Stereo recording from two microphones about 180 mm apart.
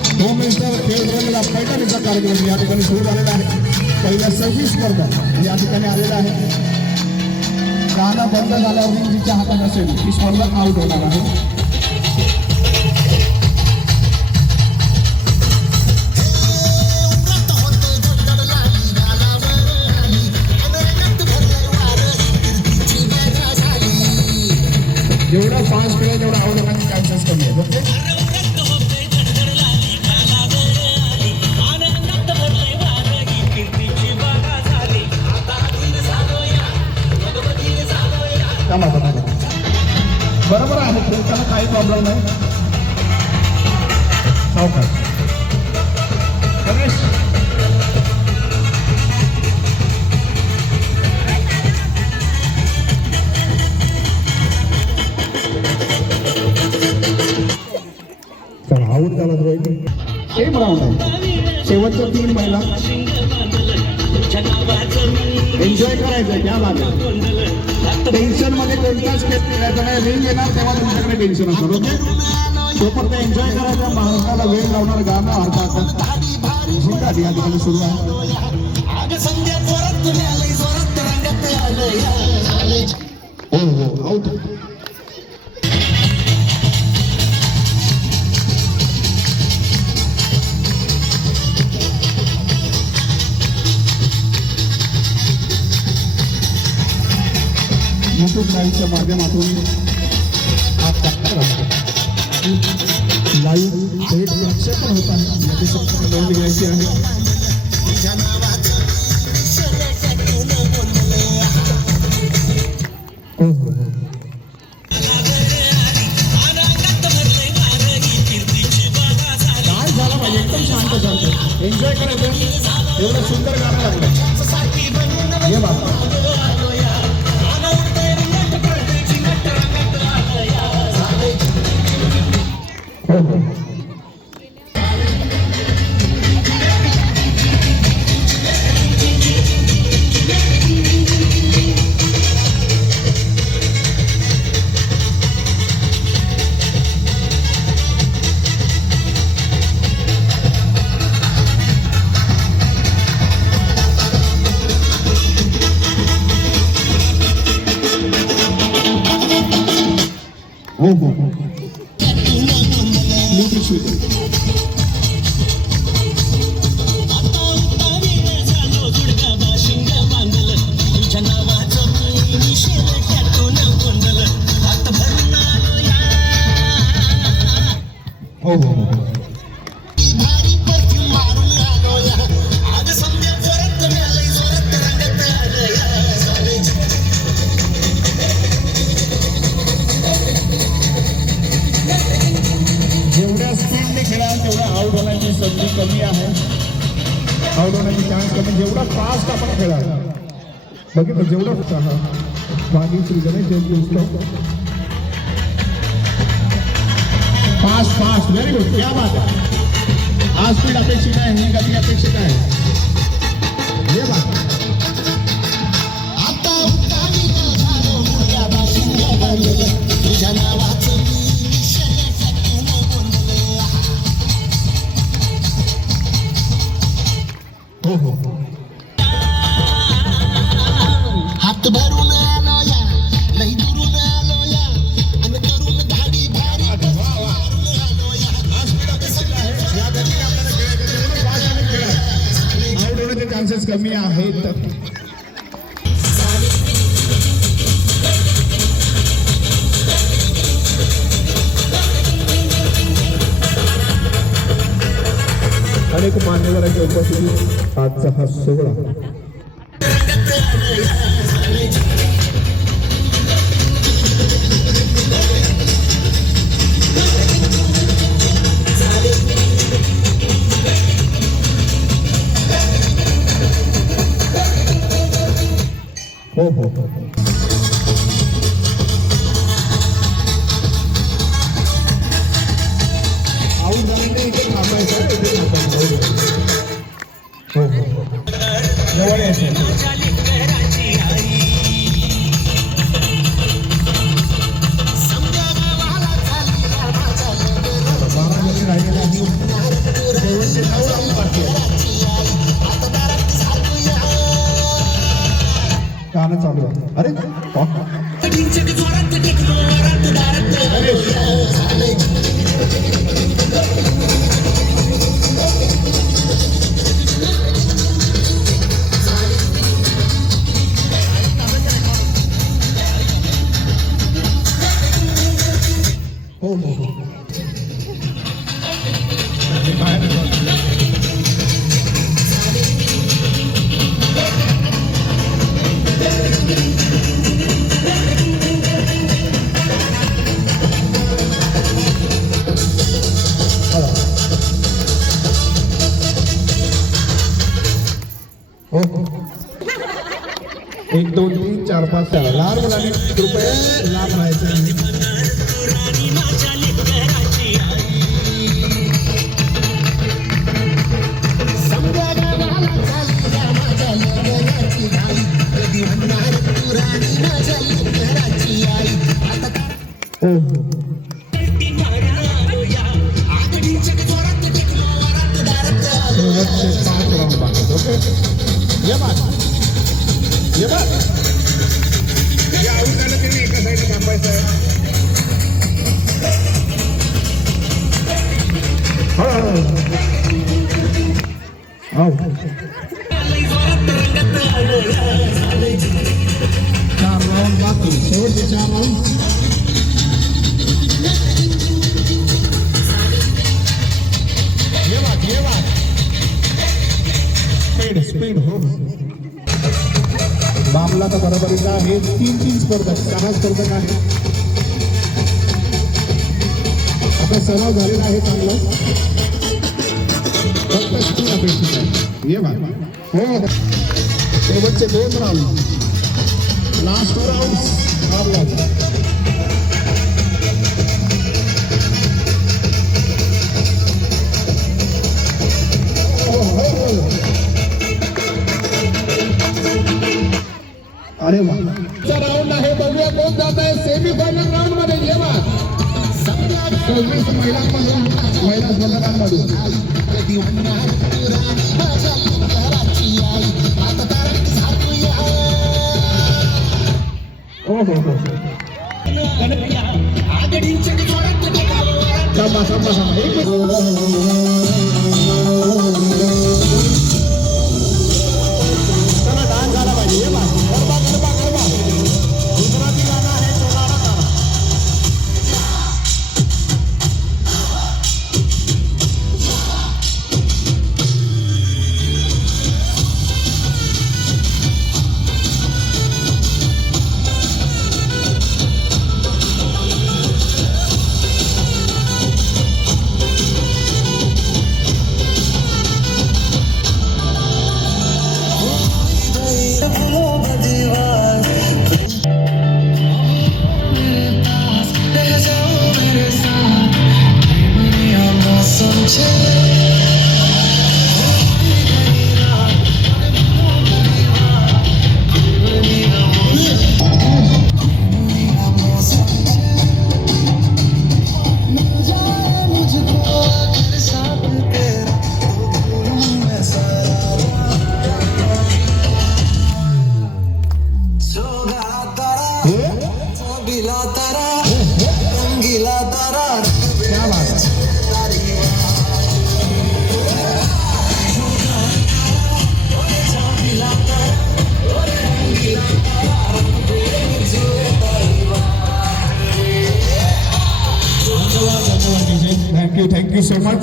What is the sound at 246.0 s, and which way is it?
Music, 40° right (ahead or behind).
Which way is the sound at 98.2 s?
5° left (ahead or behind).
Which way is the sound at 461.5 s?
20° left (ahead or behind).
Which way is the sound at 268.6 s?
45° left (ahead or behind).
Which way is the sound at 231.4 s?
25° left (ahead or behind).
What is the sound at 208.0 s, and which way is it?
Speech, 45° left (ahead or behind).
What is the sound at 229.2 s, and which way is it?
Music, 45° left (ahead or behind).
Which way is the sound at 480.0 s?
25° left (ahead or behind).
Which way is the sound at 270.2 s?
65° left (ahead or behind).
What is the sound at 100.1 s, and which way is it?
Music, 10° left (ahead or behind).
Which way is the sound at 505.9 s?
35° left (ahead or behind).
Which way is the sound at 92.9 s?
40° left (ahead or behind).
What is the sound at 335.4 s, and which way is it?
Music, 40° left (ahead or behind).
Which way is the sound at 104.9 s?
25° right (ahead or behind).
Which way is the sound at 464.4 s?
30° left (ahead or behind).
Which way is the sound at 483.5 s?
25° left (ahead or behind).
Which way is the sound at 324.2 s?
90° right.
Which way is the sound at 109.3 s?
60° right (ahead or behind).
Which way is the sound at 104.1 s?
25° right (ahead or behind).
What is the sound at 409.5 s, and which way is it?
Music, 60° left (ahead or behind).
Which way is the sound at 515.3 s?
60° left (ahead or behind).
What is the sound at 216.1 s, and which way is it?
Music, 20° left (ahead or behind).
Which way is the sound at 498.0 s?
30° left (ahead or behind).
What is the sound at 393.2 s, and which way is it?
Music, 50° left (ahead or behind).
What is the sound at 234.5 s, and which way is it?
Music, 10° right (ahead or behind).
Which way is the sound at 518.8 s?
45° left (ahead or behind).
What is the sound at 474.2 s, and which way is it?
Music, 25° left (ahead or behind).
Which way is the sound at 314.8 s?
55° left (ahead or behind).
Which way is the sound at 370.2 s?
50° left (ahead or behind).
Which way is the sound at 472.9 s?
30° left (ahead or behind).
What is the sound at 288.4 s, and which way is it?
Music, 65° right (ahead or behind).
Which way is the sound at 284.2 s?
55° right (ahead or behind).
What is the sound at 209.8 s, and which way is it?
Music, 50° left (ahead or behind).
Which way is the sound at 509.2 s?
55° left (ahead or behind).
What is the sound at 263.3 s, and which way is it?
Music, 65° left (ahead or behind).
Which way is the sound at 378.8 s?
30° right (ahead or behind).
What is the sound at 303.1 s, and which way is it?
Music, 55° left (ahead or behind).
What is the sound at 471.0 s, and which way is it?
Music, 65° right (ahead or behind).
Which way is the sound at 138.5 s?
65° left (ahead or behind).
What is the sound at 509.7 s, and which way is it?
Music, 30° left (ahead or behind).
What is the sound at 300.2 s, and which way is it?
Music, 50° left (ahead or behind).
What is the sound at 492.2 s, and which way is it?
Music, 30° left (ahead or behind).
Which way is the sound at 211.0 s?
85° left.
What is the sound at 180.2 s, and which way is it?
Music, 25° right (ahead or behind).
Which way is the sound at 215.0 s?
65° left (ahead or behind).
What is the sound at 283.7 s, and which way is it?
Music, 40° right (ahead or behind).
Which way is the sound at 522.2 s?
50° left (ahead or behind).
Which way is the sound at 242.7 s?
60° right (ahead or behind).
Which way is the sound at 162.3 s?
50° left (ahead or behind).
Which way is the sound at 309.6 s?
60° left (ahead or behind).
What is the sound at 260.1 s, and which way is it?
Music, 50° left (ahead or behind).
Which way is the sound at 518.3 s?
25° left (ahead or behind).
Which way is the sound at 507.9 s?
35° left (ahead or behind).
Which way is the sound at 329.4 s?
35° right (ahead or behind).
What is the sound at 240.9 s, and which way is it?
Music, 90° right.